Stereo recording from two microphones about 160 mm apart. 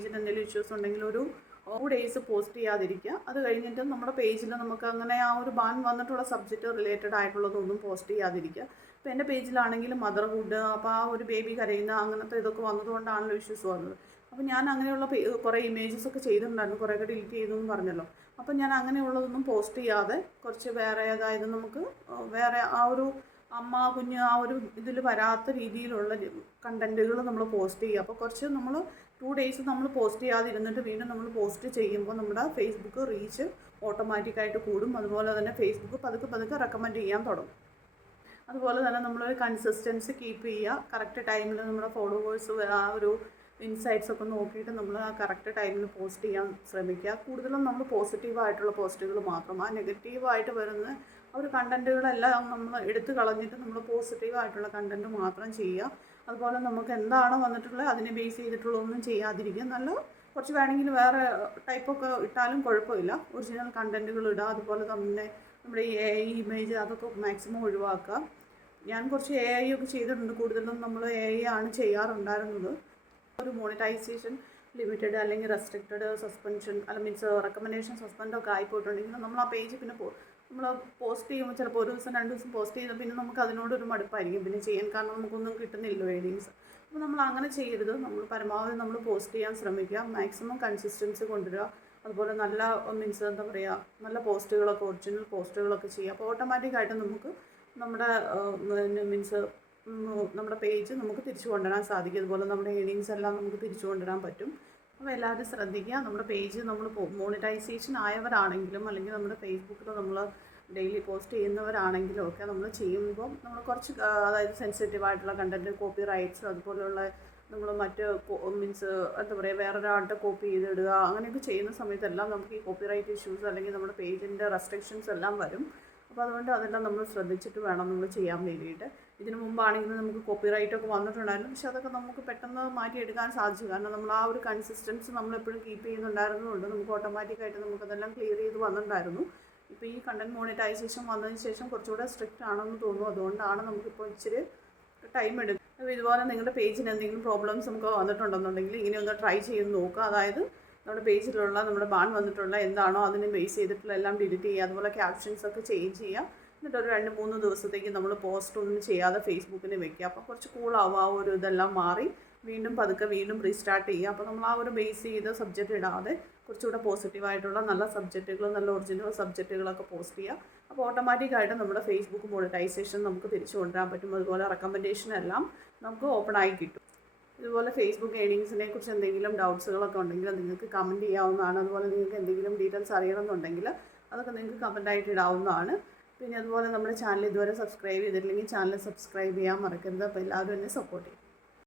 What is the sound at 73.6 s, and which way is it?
A woman's voice, 15° right (ahead or behind).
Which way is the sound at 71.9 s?
15° right (ahead or behind).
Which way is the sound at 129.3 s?
15° right (ahead or behind).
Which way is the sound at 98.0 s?
15° right (ahead or behind).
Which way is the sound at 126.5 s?
15° right (ahead or behind).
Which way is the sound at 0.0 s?
15° right (ahead or behind).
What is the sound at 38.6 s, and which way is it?
A woman's voice, 15° right (ahead or behind).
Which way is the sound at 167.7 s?
15° right (ahead or behind).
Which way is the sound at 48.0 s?
15° right (ahead or behind).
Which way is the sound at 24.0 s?
15° right (ahead or behind).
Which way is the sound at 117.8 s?
15° right (ahead or behind).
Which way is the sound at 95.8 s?
15° right (ahead or behind).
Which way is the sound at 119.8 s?
15° right (ahead or behind).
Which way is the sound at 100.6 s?
15° right (ahead or behind).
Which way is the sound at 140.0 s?
15° right (ahead or behind).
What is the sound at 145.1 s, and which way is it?
Speech, 15° right (ahead or behind).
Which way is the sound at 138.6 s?
15° right (ahead or behind).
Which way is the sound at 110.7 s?
15° right (ahead or behind).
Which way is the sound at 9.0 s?
15° right (ahead or behind).